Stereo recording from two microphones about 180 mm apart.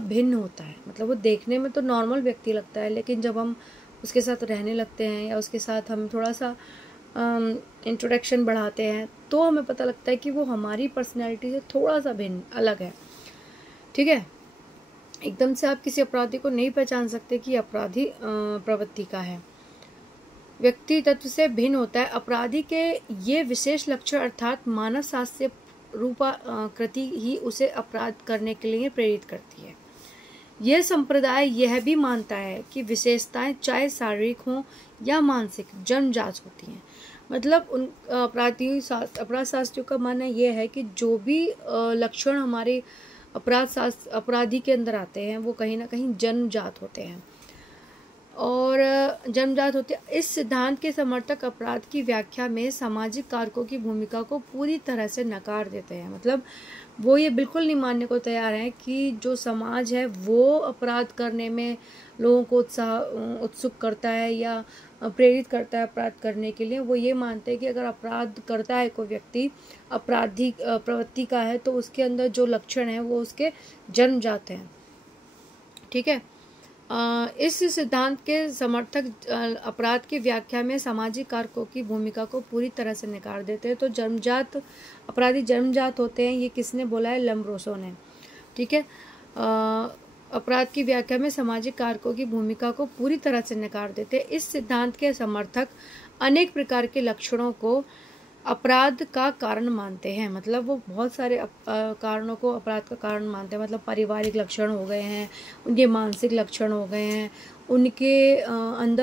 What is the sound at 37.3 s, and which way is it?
A woman's voice, 5° right (ahead or behind).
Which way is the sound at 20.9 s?
Centre (ahead or behind).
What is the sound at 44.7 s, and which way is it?
Speech, centre (ahead or behind).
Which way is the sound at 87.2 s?
5° right (ahead or behind).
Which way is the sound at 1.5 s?
Centre (ahead or behind).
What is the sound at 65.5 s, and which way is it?
A woman's voice, 10° right (ahead or behind).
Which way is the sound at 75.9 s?
Centre (ahead or behind).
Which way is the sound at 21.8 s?
Centre (ahead or behind).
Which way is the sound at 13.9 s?
Centre (ahead or behind).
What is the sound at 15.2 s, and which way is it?
Speech, 5° right (ahead or behind).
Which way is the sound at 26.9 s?
25° left (ahead or behind).